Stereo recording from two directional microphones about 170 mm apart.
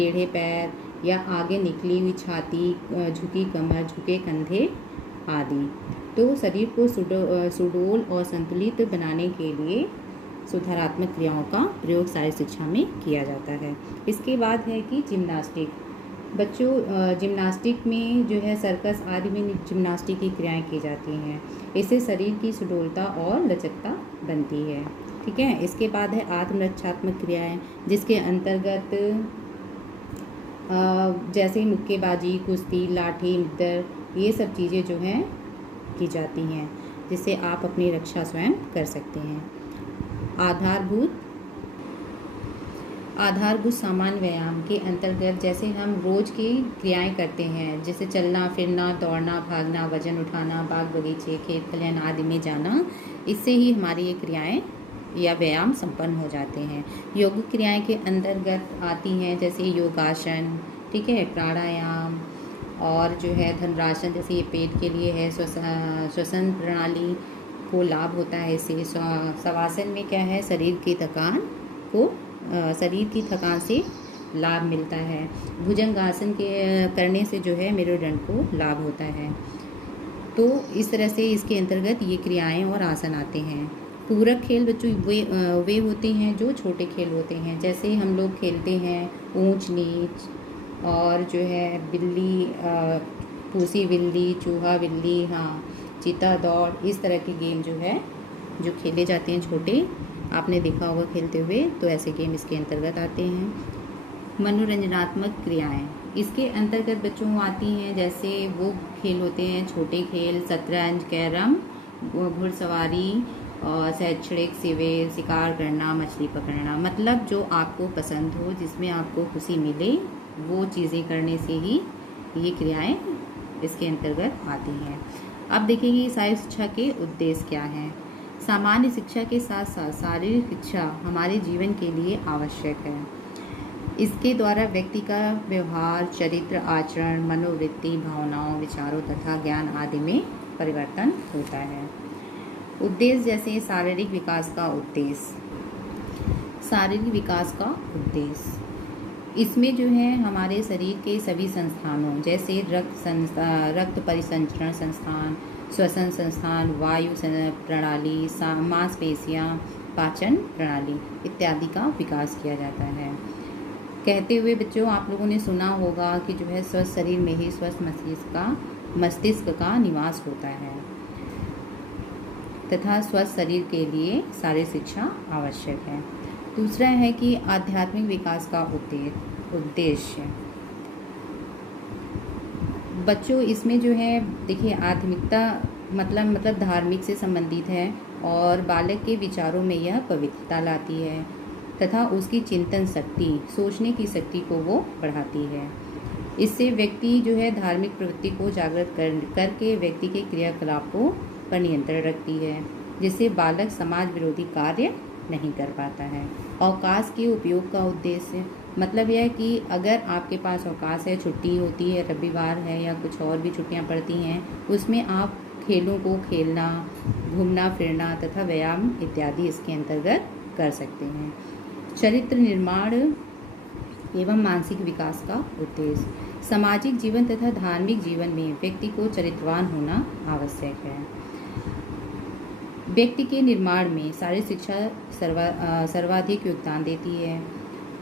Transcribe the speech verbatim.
टेढ़े पैर या आगे निकली हुई छाती, झुकी कमर, झुके कंधे आदि। तो शरीर को सुडौल और संतुलित बनाने के लिए सुधारात्मक क्रियाओं का प्रयोग शारीरिक शिक्षा में किया जाता है। इसके बाद है कि जिम्नास्टिक। बच्चों, जिम्नास्टिक में जो है सर्कस आदि में जिम्नास्टिक की क्रियाएं की जाती हैं। इससे शरीर की सुडौलता और लचकता बनती है। ठीक है। इसके बाद है आत्मरक्षात्मक क्रियाएं, जिसके अंतर्गत जैसे मुक्केबाजी, कुश्ती, लाठी, मुद्दर, ये सब चीज़ें जो हैं की जाती हैं, जिससे आप अपनी रक्षा स्वयं कर सकते हैं। आधारभूत आधारभूत सामान्य व्यायाम के अंतर्गत जैसे हम रोज़ की क्रियाएं करते हैं, जैसे चलना फिरना, दौड़ना, भागना, वजन उठाना, बाग बगीचे, खेत खलिहान आदि में जाना, इससे ही हमारी ये क्रियाएं या व्यायाम संपन्न हो जाते हैं। योग क्रियाएं के अंतर्गत आती हैं जैसे योगासन, ठीक है, प्राणायाम और जो है धनुरासन, जैसे ये पेट के लिए है, श्वसन प्रणाली को लाभ होता है इससे। शवासन में क्या है, शरीर की थकान को शरीर की थकान से लाभ मिलता है। भुजंगासन के करने से जो है मेरुदंड को लाभ होता है। तो इस तरह से इसके अंतर्गत ये क्रियाएं और आसन आते हैं। पूरक खेल बच्चों वे वे होते हैं जो छोटे खेल होते हैं, जैसे हम लोग खेलते हैं ऊंच नीच और जो है बिल्ली, पूसी बिल्ली, चूहा बिल्ली, हाँ चीता दौड़, इस तरह के गेम जो है जो खेले जाते हैं छोटे, आपने देखा होगा खेलते हुए, तो ऐसे गेम इसके अंतर्गत आते हैं। मनोरंजनात्मक क्रियाएं इसके अंतर्गत बच्चों आती हैं, जैसे वो खेल होते हैं छोटे खेल, शतरंज, कैरम, घुड़सवारी और शैक्षणिक शिविर, शिकार करना, मछली पकड़ना। मतलब जो आपको पसंद हो, जिसमें आपको खुशी मिले, वो चीज़ें करने से ही ये क्रियाएं इसके अंतर्गत आती हैं। अब देखेंगे शारीरिक शिक्षा के उद्देश्य क्या हैं। सामान्य शिक्षा के साथ साथ शारीरिक शिक्षा हमारे जीवन के लिए आवश्यक है। इसके द्वारा व्यक्ति का व्यवहार, चरित्र, आचरण, मनोवृत्ति, भावनाओं, विचारों तथा ज्ञान आदि में परिवर्तन होता है। उद्देश्य जैसे शारीरिक विकास का उद्देश्य शारीरिक विकास का उद्देश्य इसमें जो है हमारे शरीर के सभी संस्थानों, जैसे रक्त संस्था रक्त परिसंचरण संस्थान, श्वसन संस्थान, वायु प्रणाली, मांसपेशियाँ, पाचन प्रणाली इत्यादि का विकास किया जाता है। कहते हुए बच्चों आप लोगों ने सुना होगा कि जो है स्वस्थ शरीर में ही स्वस्थ मस्तिष्क का मस्तिष्क का निवास होता है तथा स्वस्थ शरीर के लिए शारीरिक शिक्षा आवश्यक है। दूसरा है कि आध्यात्मिक विकास का उद्देश्य बच्चों इसमें जो है देखिए आध्यात्मिकता मतलब मतलब धार्मिक से संबंधित है और बालक के विचारों में यह पवित्रता लाती है तथा उसकी चिंतन शक्ति, सोचने की शक्ति को वो बढ़ाती है। इससे व्यक्ति जो है धार्मिक प्रवृत्ति को जागृत कर करके व्यक्ति के क्रियाकलापों पर नियंत्रण रखती है, जिससे बालक समाज विरोधी कार्य नहीं कर पाता है। अवकाश के उपयोग का उद्देश्य मतलब यह है कि अगर आपके पास अवकाश है, छुट्टी होती है, रविवार है या कुछ और भी छुट्टियां पड़ती हैं, उसमें आप खेलों को खेलना, घूमना फिरना तथा व्यायाम इत्यादि इसके अंतर्गत कर सकते हैं। चरित्र निर्माण एवं मानसिक विकास का उद्देश्य सामाजिक जीवन तथा धार्मिक जीवन में व्यक्ति को चरित्रवान होना आवश्यक है। व्यक्ति के निर्माण में शारीरिक शिक्षा सर्वा सर्वाधिक योगदान देती है।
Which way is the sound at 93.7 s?
60° left (ahead or behind).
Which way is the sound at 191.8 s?
60° left (ahead or behind).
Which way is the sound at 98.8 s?
55° left (ahead or behind).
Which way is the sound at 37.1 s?
40° left (ahead or behind).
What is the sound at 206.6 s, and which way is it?
A woman's voice, 55° left (ahead or behind).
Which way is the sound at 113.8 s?
55° left (ahead or behind).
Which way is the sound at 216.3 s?
60° left (ahead or behind).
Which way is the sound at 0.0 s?
40° left (ahead or behind).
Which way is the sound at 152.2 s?
65° left (ahead or behind).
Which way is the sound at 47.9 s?
60° left (ahead or behind).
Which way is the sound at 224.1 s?
55° left (ahead or behind).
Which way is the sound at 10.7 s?
40° left (ahead or behind).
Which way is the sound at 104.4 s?
50° left (ahead or behind).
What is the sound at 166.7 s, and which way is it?
Speech, 55° left (ahead or behind).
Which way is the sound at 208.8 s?
60° left (ahead or behind).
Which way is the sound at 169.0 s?
60° left (ahead or behind).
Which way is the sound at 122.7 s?
50° left (ahead or behind).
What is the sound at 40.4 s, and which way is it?
Speech, 40° left (ahead or behind).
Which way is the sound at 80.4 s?
55° left (ahead or behind).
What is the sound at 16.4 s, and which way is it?
Speech, 40° left (ahead or behind).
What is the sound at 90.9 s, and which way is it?
A woman's voice, 60° left (ahead or behind).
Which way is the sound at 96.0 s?
60° left (ahead or behind).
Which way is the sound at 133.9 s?
55° left (ahead or behind).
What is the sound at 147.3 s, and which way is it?
A woman's voice, 55° left (ahead or behind).